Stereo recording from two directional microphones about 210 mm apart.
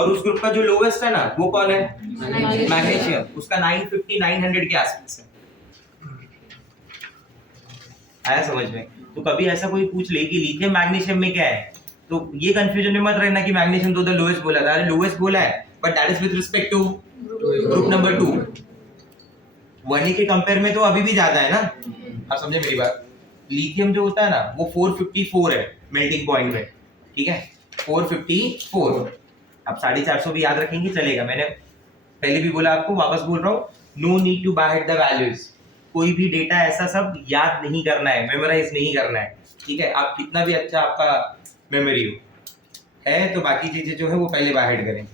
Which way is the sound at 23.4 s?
20° right (ahead or behind).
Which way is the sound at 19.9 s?
15° right (ahead or behind).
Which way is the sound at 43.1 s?
20° right (ahead or behind).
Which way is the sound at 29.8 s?
15° right (ahead or behind).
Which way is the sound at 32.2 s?
10° right (ahead or behind).